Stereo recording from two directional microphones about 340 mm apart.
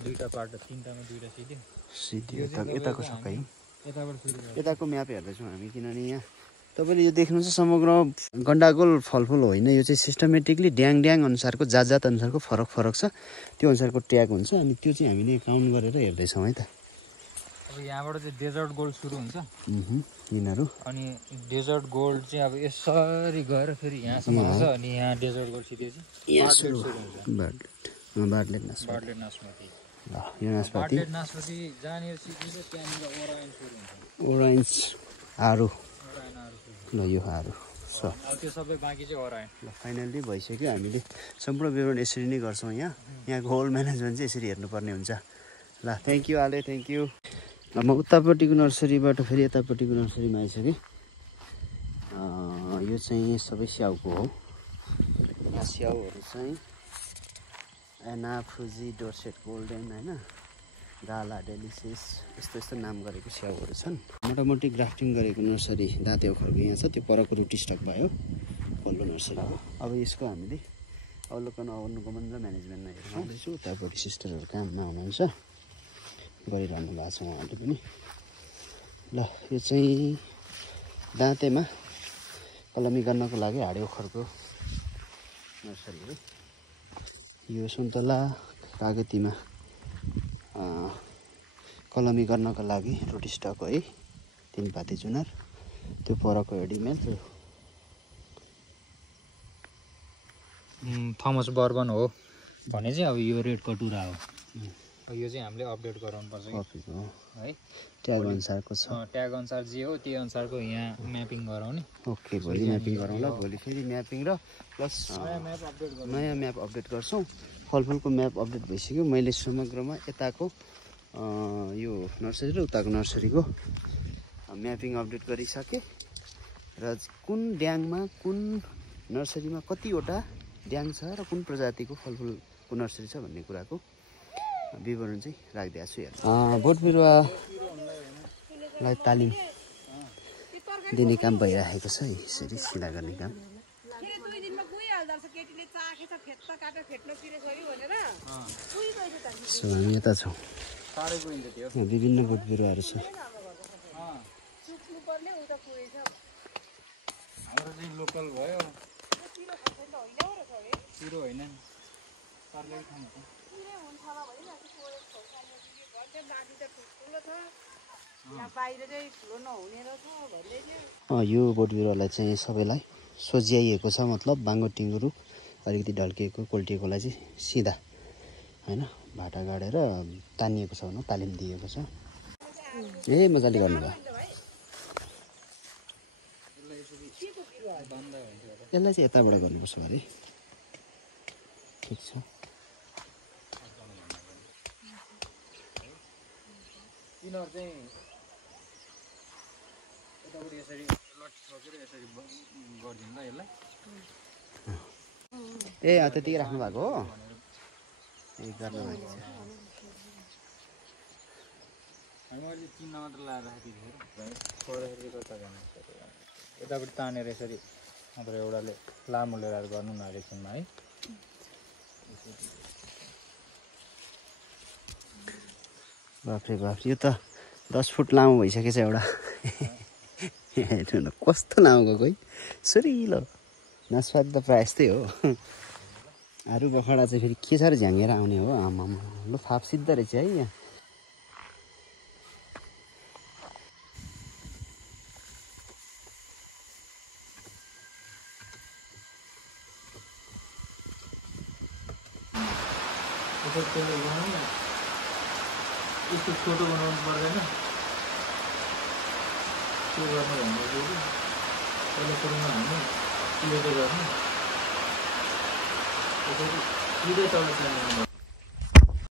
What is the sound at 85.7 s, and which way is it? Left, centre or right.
Speech, centre.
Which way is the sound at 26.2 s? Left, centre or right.
Centre.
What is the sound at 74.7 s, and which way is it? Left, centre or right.
Speech, left.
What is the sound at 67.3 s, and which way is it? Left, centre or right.
Speech, left.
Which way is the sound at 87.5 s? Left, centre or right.
Left.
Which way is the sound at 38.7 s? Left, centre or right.
Left.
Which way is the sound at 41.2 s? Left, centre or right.
Centre.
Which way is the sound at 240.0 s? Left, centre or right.
Left.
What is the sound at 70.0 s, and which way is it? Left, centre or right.
Speech, centre.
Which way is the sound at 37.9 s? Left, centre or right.
Centre.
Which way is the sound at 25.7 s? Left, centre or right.
Right.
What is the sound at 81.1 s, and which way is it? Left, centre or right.
Speech, left.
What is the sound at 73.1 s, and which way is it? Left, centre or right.
Speech, centre.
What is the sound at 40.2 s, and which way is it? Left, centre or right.
Speech, centre.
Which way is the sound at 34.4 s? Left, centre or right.
Centre.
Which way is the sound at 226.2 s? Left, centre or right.
Centre.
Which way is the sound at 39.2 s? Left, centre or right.
Centre.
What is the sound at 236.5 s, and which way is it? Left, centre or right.
Speech, left.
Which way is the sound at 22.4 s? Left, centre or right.
Right.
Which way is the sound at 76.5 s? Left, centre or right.
Centre.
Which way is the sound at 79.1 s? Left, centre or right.
Left.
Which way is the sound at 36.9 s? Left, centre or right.
Centre.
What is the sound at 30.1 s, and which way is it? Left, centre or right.
Speech, centre.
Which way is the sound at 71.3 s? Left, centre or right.
Centre.